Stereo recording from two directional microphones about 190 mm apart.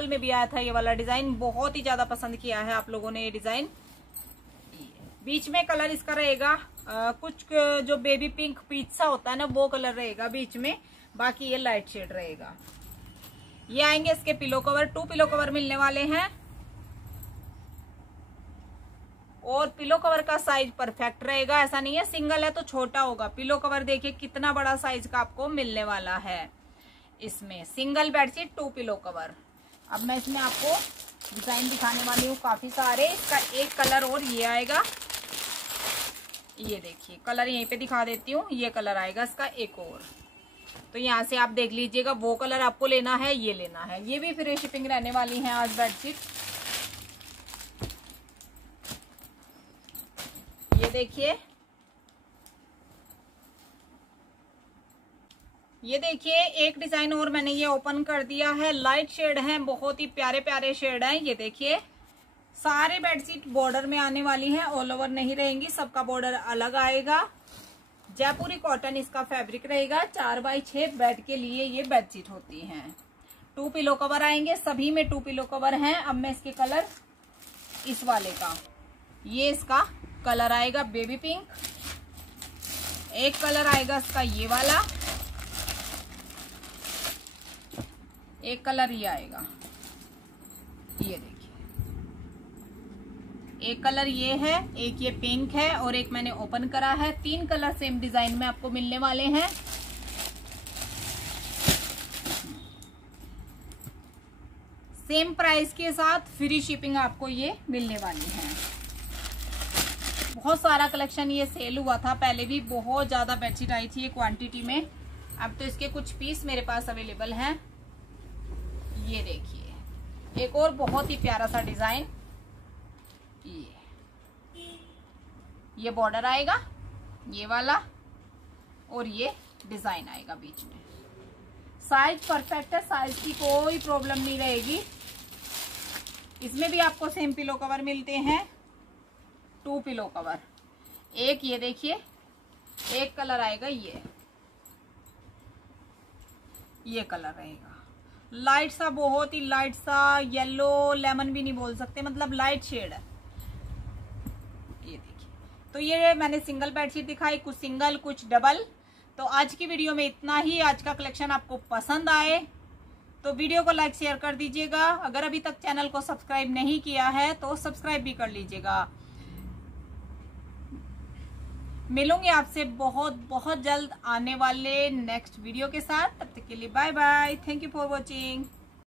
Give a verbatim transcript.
में भी आया था ये वाला डिजाइन, बहुत ही ज्यादा पसंद किया है आप लोगों ने ये डिजाइन। बीच में कलर इसका रहेगा आ, कुछ जो बेबी पिंक पीच सा होता है ना वो कलर रहेगा बीच में, बाकी ये लाइट शेड रहेगा। ये आएंगे इसके pillow cover, to pillow cover मिलने वाले हैं और पिलो कवर का साइज परफेक्ट रहेगा, ऐसा नहीं है सिंगल है तो छोटा होगा। पिलो कवर देखिए कितना बड़ा साइज का आपको मिलने वाला है इसमें। Single bedsheet to pillow cover. अब मैं इसमें आपको डिजाइन दिखाने वाली हूँ काफी सारे। इसका एक कलर और ये आएगा, ये देखिए कलर यहीं पे दिखा देती हूँ, ये कलर आएगा इसका एक और। तो यहाँ से आप देख लीजिएगा वो कलर आपको लेना है, ये लेना है। ये भी फ्री शिपिंग रहने वाली है आज बेडशीट। ये देखिए, ये देखिए एक डिजाइन और मैंने ये ओपन कर दिया है। लाइट शेड है, बहुत ही प्यारे प्यारे शेड हैं। ये देखिए सारे बेडशीट बॉर्डर में आने वाली हैं, ऑल ओवर नहीं रहेंगी, सबका बॉर्डर अलग आएगा। जयपुरी कॉटन इसका फैब्रिक रहेगा। चार बाई छह बेड के लिए ये बेडशीट होती हैं। टू पिलो कवर आएंगे, सभी में टू पिलो कवर हैं। अब मैं इसके कलर, इस वाले का ये इसका कलर आएगा बेबी पिंक, एक कलर आएगा इसका ये वाला, एक कलर ये आएगा, ये देखिए एक कलर ये है, एक ये पिंक है और एक मैंने ओपन करा है। तीन कलर सेम डिजाइन में आपको मिलने वाले हैं। सेम प्राइस के साथ फ्री शिपिंग आपको ये मिलने वाली है। बहुत सारा कलेक्शन ये सेल हुआ था, पहले भी बहुत ज्यादा बेडशीट आई थी ये क्वांटिटी में। अब तो इसके कुछ पीस मेरे पास अवेलेबल हैं। ये देखिए एक और बहुत ही प्यारा सा डिजाइन, ये ये बॉर्डर आएगा ये वाला और ये डिजाइन आएगा बीच में। साइज परफेक्ट है, साइज की कोई प्रॉब्लम नहीं रहेगी। इसमें भी आपको सेम पिलो कवर मिलते हैं, टू पिलो कवर। एक ये देखिए, एक कलर आएगा ये ये कलर रहेगा लाइट सा, बहुत ही लाइट सा, येलो लेमन भी नहीं बोल सकते, मतलब लाइट शेड है। ये देखिए, तो ये मैंने सिंगल बेडशीट दिखाई, कुछ सिंगल कुछ डबल। तो आज की वीडियो में इतना ही। आज का कलेक्शन आपको पसंद आए तो वीडियो को लाइक शेयर कर दीजिएगा। अगर अभी तक चैनल को सब्सक्राइब नहीं किया है तो सब्सक्राइब भी कर लीजिएगा। मिलूंगी आपसे बहुत बहुत जल्द आने वाले नेक्स्ट वीडियो के साथ। तब तक के लिए bye bye. Thank you for watching.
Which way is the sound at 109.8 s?
Centre (ahead or behind).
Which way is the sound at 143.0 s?
5° right (ahead or behind).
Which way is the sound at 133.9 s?
10° right (ahead or behind).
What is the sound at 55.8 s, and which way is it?
A woman's voice, centre (ahead or behind).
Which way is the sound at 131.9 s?
10° right (ahead or behind).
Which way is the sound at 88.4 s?
Centre (ahead or behind).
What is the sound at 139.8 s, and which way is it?
Speech, 5° right (ahead or behind).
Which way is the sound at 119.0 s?
Centre (ahead or behind).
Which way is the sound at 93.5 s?
Centre (ahead or behind).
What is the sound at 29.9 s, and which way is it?
Speech, 20° right (ahead or behind).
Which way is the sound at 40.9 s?
5° left (ahead or behind).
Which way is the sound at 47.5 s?
10° right (ahead or behind).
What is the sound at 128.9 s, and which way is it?
A woman's voice, 5° right (ahead or behind).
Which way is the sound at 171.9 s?
Centre (ahead or behind).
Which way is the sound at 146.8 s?
Centre (ahead or behind).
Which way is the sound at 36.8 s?
Centre (ahead or behind).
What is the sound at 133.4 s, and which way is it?
Speech, 25° right (ahead or behind).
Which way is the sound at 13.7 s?
Centre (ahead or behind).